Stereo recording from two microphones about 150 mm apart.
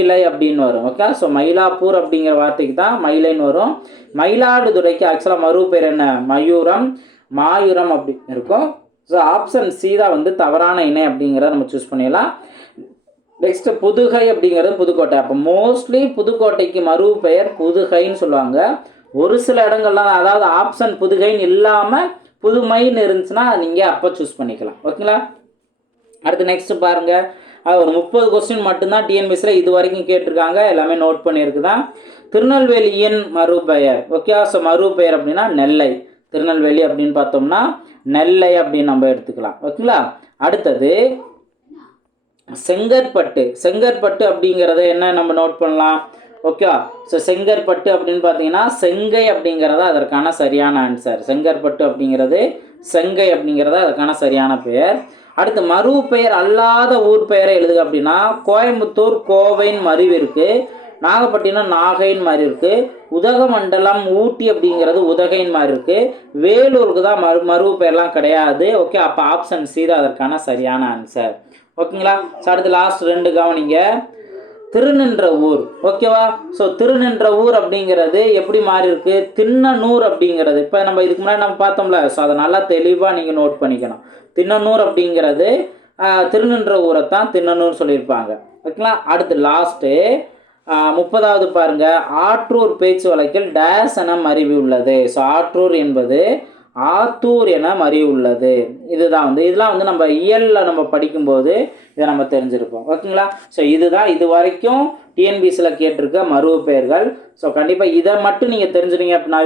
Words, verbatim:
மயிலை அப்படின்னு வரும். ஓகே, ஸோ மயிலாப்பூர் அப்படிங்கிற வார்த்தைக்கு தான் மயிலைன்னு வரும். மயிலாடுதுறைக்கு ஆக்சுவலாக மறு பேர் என்ன? மயூரம், மாயூரம் அப்படி இருக்கும். ஸோ ஆப்ஷன் சி தான் வந்து தவறான இணை அப்படிங்கிறத நம்ம சூஸ் பண்ணிடலாம். நெக்ஸ்ட் புதுகை அப்படிங்கிறது புதுக்கோட்டை. அப்போ மோஸ்ட்லி புதுக்கோட்டைக்கு மறு பெயர் புதுகைன்னு சொல்லுவாங்க. ஒரு சில இடங்கள்லாம் அதாவது ஆப்ஷன் புதுகைன்னு இல்லாமல் புதுமைன்னு இருந்துச்சுன்னா நீங்கள் அப்போ சூஸ் பண்ணிக்கலாம். ஓகேங்களா? அடுத்து நெக்ஸ்ட் பாருங்கள், அது ஒரு முப்பது கொஸ்டின் மட்டும்தான் டிஎன்பிஎஸ்சியில் இது வரைக்கும் கேட்டிருக்காங்க. எல்லாமே நோட் பண்ணியிருக்குதான். திருநெல்வேலியின் மறுபெயர். ஓகே, ஸோ மறுபெயர் அப்படின்னா நெல்லை. திருநெல்வேலி அப்படின்னு பார்த்தோம்னா நெல்லை அப்படின்னு நம்ம எடுத்துக்கலாம். ஓகேங்களா? அடுத்தது செங்கற்பட்டு. செங்கற்பட்டு அப்படிங்கிறத என்ன நம்ம நோட் பண்ணலாம்? ஓகே, ஸோ செங்கற்பட்டு அப்படின்னு பார்த்தீங்கன்னா செங்கை அப்படிங்கிறத அதற்கான சரியான ஆன்சர். செங்கற்பட்டு அப்படிங்கிறது செங்கை அப்படிங்கிறத அதற்கான சரியான பெயர். அடுத்து மறு பெயர் அல்லாத ஊர் பெயரை எழுதுக அப்படின்னா கோயம்புத்தூர் கோவைன்னு மருவி இருக்கு, நாகப்பட்டினம் நாகைன்னு மாதிரி இருக்கு, உதகமண்டலம் ஊட்டி அப்படிங்கிறது உதகைன்னு மாதிரி இருக்கு, வேலூருக்கு தான் மறு மறு பெயர்லாம் கிடையாது. ஓகே, அப்போ ஆப்ஷன் சி தான் அதற்கான சரியான ஆன்சர். ஓகேங்களா? ஸோ அடுத்து லாஸ்ட் ரெண்டு கவனிங்க. திருநின்ற ஊர். ஓகேவா? ஸோ திருநின்ற ஊர் அப்படிங்கிறது எப்படி மாறி இருக்கு? திண்ணனூர் அப்படிங்கிறது. இப்போ நம்ம இதுக்கு முன்னாடி நம்ம பார்த்தோம்ல, ஸோ அதை நல்லா தெளிவாக நீங்கள் நோட் பண்ணிக்கணும். திண்ணனூர் அப்படிங்கிறது திருநின்ற ஊரை தான் திண்ணனூர் சொல்லியிருப்பாங்க. ஓகேங்களா? அடுத்து லாஸ்ட்டு முப்பதாவது பாருங்க, ஆற்றூர் பேச்சு வழக்கில் டேஸ் என மருவி உள்ளது. ஸோ ஆற்றூர் என்பது ஆத்தூர் என மருவி உள்ளது. இதுதான் வந்து இதெல்லாம் வந்து நம்ம இயலில் நம்ம படிக்கும்போது இதை நம்ம தெரிஞ்சிருப்போம். ஓகேங்களா? ஸோ இதுதான் இது வரைக்கும் டிஎன்பிஎஸ்சியில் கேட்டிருக்க மறு பெயர்கள். ஸோ கண்டிப்பாக இதை மட்டும் நீங்கள் தெரிஞ்சுட்டீங்க அப்படின்னா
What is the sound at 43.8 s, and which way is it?
Speech, 30° right (ahead or behind).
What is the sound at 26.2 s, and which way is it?
Speech, 35° right (ahead or behind).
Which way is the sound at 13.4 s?
25° right (ahead or behind).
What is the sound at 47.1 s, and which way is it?
Speech, 30° right (ahead or behind).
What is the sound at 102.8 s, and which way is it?
Speech, 30° right (ahead or behind).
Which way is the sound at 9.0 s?
25° right (ahead or behind).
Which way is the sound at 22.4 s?
25° right (ahead or behind).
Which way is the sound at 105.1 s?
30° right (ahead or behind).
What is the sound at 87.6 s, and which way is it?
Speech, 25° right (ahead or behind).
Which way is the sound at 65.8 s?
30° right (ahead or behind).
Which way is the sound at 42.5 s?
35° right (ahead or behind).